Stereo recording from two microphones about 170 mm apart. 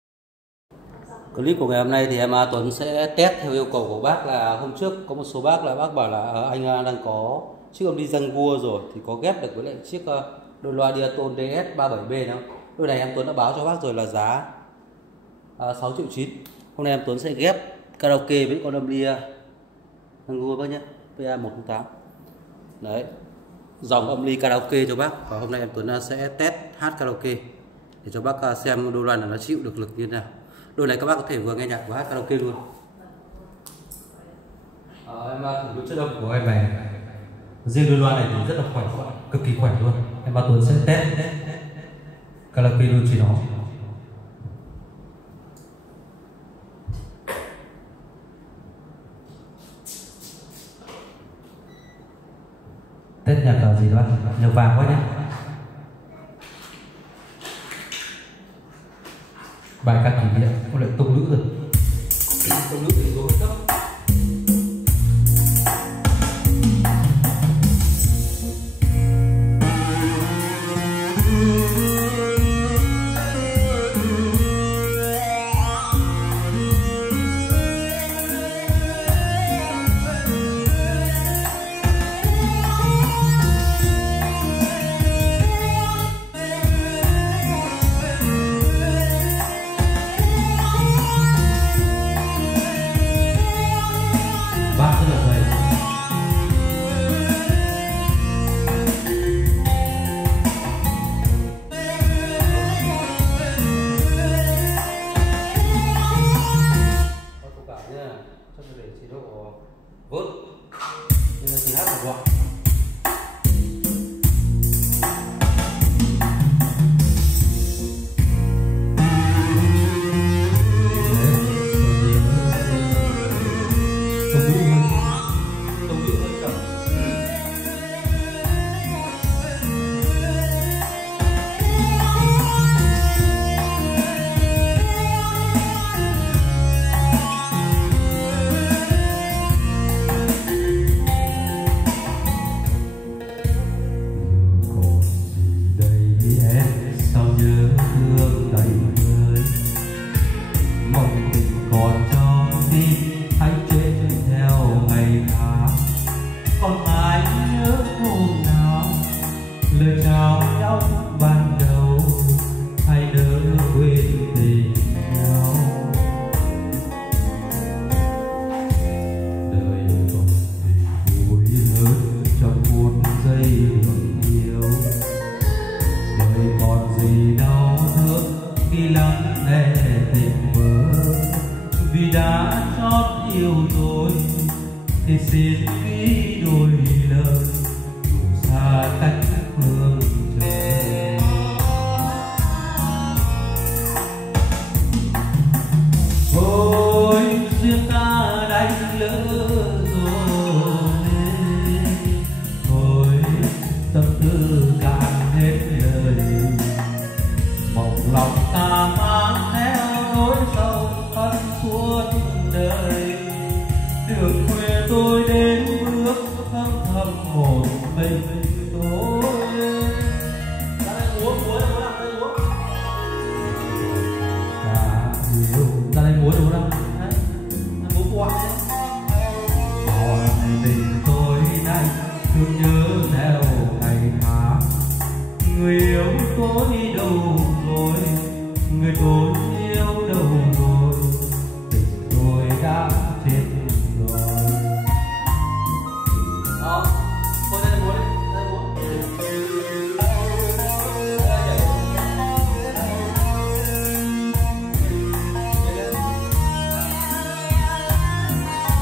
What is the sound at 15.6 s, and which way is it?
A man's voice, 50° right (ahead or behind).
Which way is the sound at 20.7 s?
55° right (ahead or behind).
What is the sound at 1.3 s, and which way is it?
A man's voice, 25° right (ahead or behind).